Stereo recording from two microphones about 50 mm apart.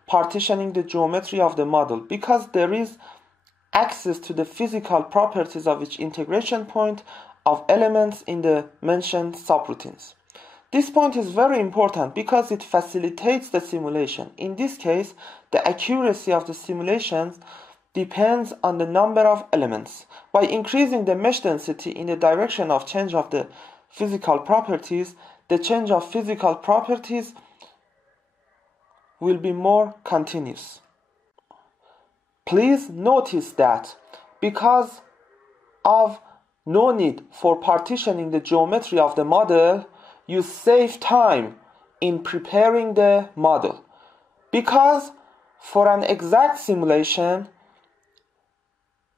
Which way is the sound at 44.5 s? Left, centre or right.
Right.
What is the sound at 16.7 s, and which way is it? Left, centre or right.
Speech, right.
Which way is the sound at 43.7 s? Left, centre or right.
Right.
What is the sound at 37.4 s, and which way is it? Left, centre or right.
Speech, right.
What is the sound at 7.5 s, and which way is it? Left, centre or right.
Speech, right.